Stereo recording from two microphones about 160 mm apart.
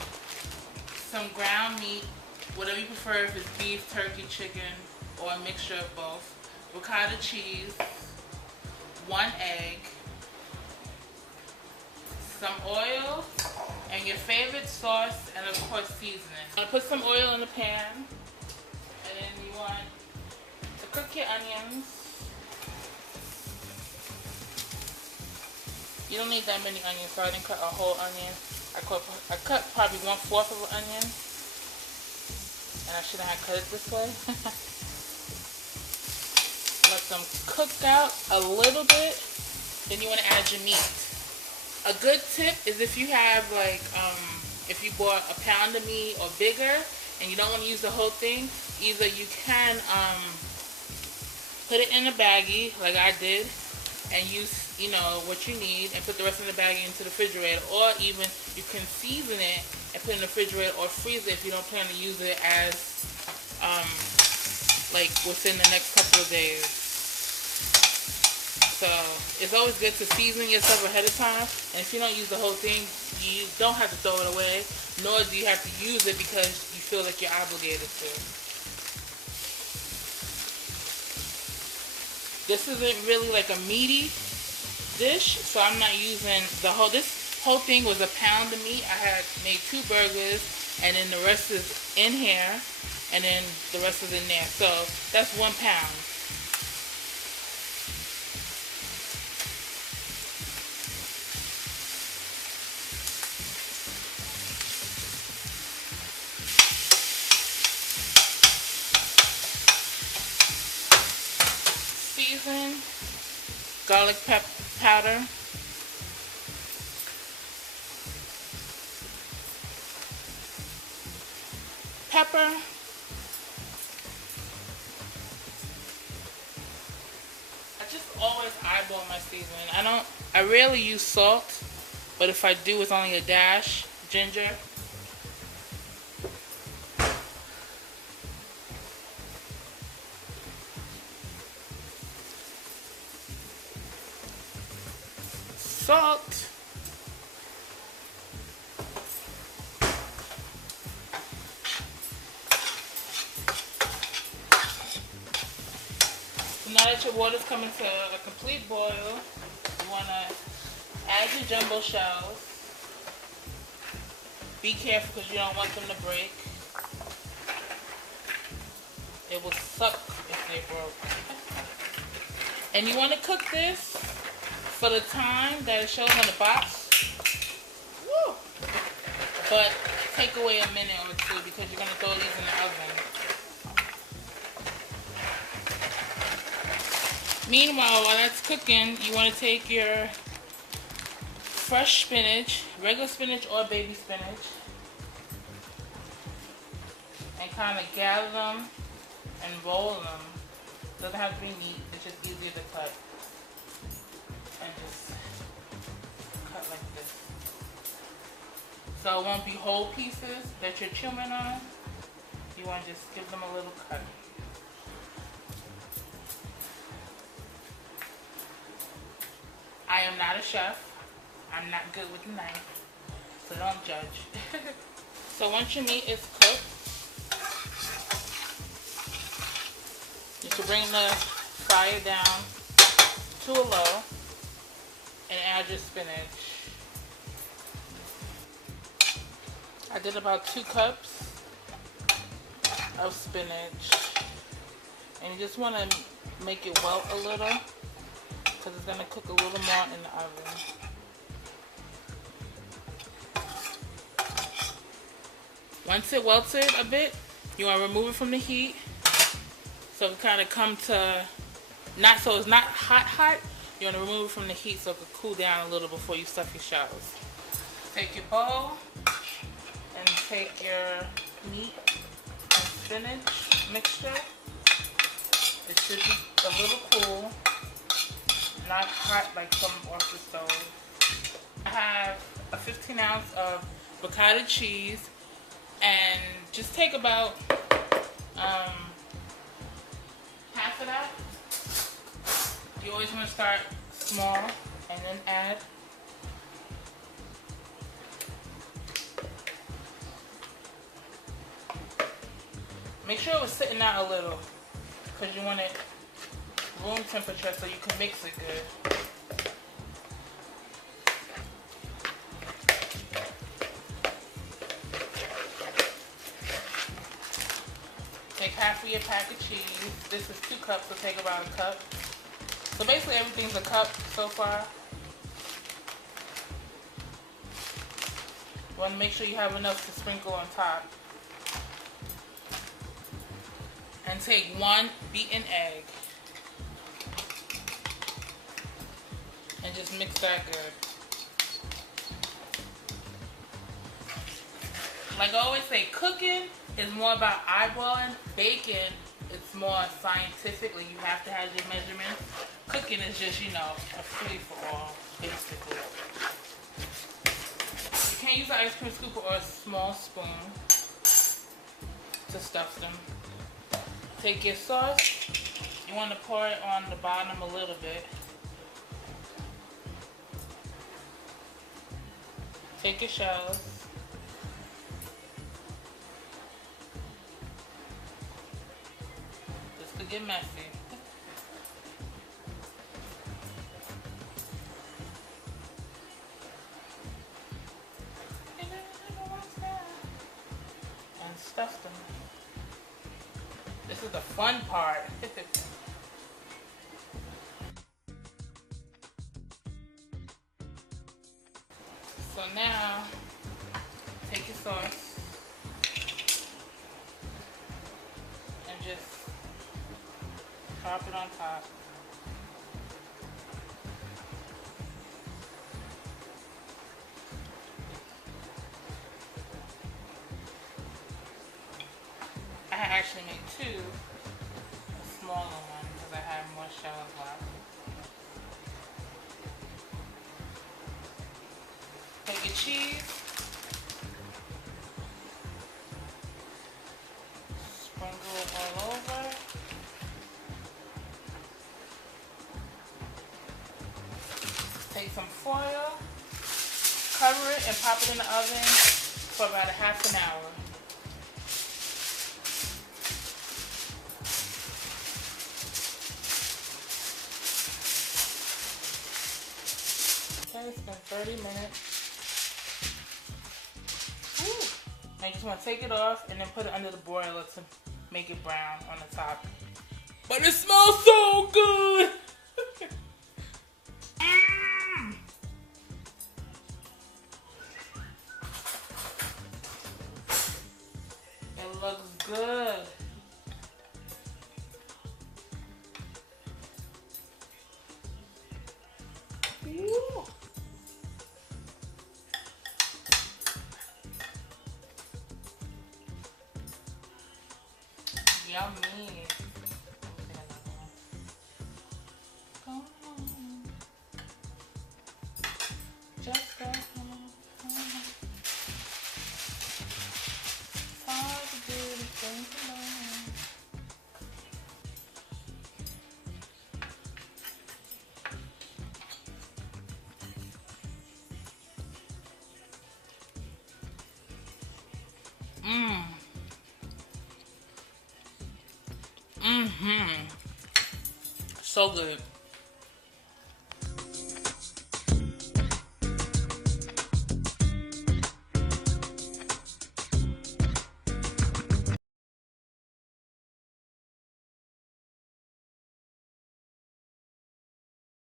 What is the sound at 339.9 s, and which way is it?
Speech, centre (ahead or behind).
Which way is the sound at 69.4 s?
55° right (ahead or behind).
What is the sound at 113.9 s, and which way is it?
Speech, 60° right (ahead or behind).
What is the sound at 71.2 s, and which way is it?
Speech, 40° right (ahead or behind).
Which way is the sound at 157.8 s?
65° right (ahead or behind).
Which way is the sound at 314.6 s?
Centre (ahead or behind).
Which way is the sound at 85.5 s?
50° right (ahead or behind).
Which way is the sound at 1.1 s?
Centre (ahead or behind).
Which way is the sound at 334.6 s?
35° left (ahead or behind).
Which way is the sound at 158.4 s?
55° right (ahead or behind).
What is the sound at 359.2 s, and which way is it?
Cutlery, 20° left (ahead or behind).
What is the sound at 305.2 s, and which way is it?
Speech, 15° left (ahead or behind).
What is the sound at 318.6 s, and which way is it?
Music, 20° left (ahead or behind).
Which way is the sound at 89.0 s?
55° right (ahead or behind).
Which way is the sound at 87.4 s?
55° right (ahead or behind).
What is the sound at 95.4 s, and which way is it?
Speech, 55° right (ahead or behind).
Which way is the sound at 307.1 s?
15° left (ahead or behind).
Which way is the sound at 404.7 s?
15° left (ahead or behind).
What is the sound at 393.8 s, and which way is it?
Speech, 10° left (ahead or behind).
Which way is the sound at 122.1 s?
55° right (ahead or behind).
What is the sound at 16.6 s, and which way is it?
Speech, 55° right (ahead or behind).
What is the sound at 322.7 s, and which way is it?
Speech, 20° left (ahead or behind).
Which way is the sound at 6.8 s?
Centre (ahead or behind).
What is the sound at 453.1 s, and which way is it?
Music, centre (ahead or behind).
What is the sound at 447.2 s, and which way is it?
Sizzle, 15° left (ahead or behind).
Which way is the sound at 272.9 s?
15° left (ahead or behind).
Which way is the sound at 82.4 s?
45° right (ahead or behind).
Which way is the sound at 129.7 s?
55° right (ahead or behind).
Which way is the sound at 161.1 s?
35° right (ahead or behind).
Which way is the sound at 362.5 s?
25° left (ahead or behind).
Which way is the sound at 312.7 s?
Centre (ahead or behind).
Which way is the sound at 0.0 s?
Centre (ahead or behind).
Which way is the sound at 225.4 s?
55° right (ahead or behind).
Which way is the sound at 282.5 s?
15° left (ahead or behind).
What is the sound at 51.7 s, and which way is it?
Speech, 55° right (ahead or behind).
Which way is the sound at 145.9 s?
55° right (ahead or behind).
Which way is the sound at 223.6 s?
10° left (ahead or behind).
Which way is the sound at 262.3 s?
40° right (ahead or behind).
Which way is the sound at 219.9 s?
15° left (ahead or behind).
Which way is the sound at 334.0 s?
20° left (ahead or behind).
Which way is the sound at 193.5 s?
20° left (ahead or behind).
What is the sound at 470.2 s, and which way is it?
Speech, 40° left (ahead or behind).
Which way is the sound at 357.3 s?
Centre (ahead or behind).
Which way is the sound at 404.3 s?
Centre (ahead or behind).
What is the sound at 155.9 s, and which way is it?
Stir, centre (ahead or behind).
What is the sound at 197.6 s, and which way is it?
Speech, 15° left (ahead or behind).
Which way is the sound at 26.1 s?
35° right (ahead or behind).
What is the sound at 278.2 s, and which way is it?
Cutlery, 15° left (ahead or behind).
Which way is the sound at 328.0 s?
Centre (ahead or behind).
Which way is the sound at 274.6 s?
5° right (ahead or behind).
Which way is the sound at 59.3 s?
50° right (ahead or behind).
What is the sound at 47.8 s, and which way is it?
Speech, 50° right (ahead or behind).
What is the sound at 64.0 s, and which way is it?
Stir, centre (ahead or behind).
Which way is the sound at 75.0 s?
45° right (ahead or behind).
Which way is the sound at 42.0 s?
50° right (ahead or behind).